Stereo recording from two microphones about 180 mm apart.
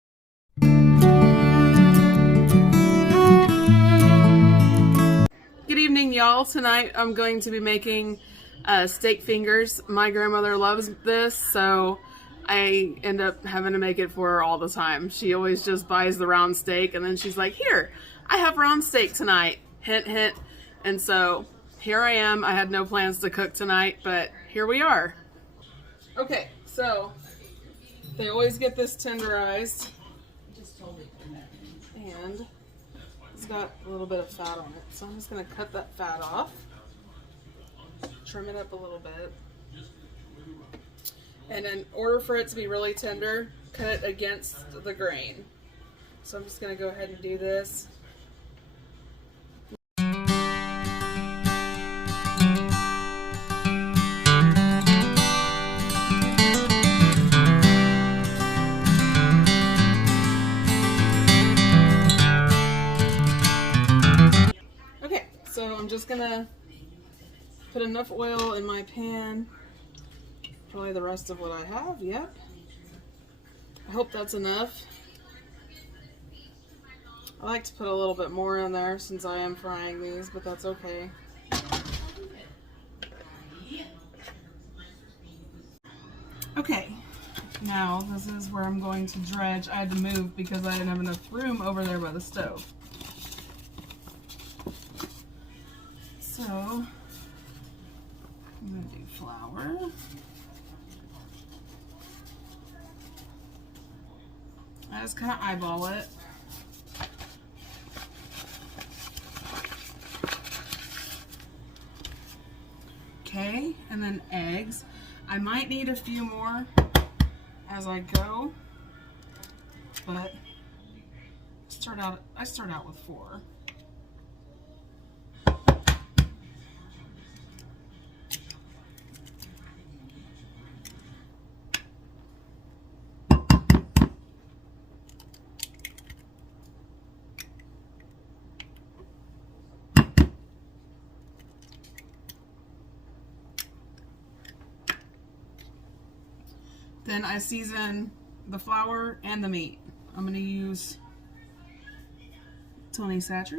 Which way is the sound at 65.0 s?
30° left (ahead or behind).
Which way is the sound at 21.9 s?
10° left (ahead or behind).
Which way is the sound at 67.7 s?
30° left (ahead or behind).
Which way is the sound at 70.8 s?
30° left (ahead or behind).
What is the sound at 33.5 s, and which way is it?
Speech, 30° left (ahead or behind).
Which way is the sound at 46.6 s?
30° left (ahead or behind).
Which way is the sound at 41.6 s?
30° left (ahead or behind).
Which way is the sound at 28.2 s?
30° left (ahead or behind).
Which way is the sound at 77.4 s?
30° left (ahead or behind).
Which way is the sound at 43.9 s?
25° left (ahead or behind).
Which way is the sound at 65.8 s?
30° left (ahead or behind).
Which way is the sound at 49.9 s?
Centre (ahead or behind).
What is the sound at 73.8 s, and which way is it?
Speech, 30° left (ahead or behind).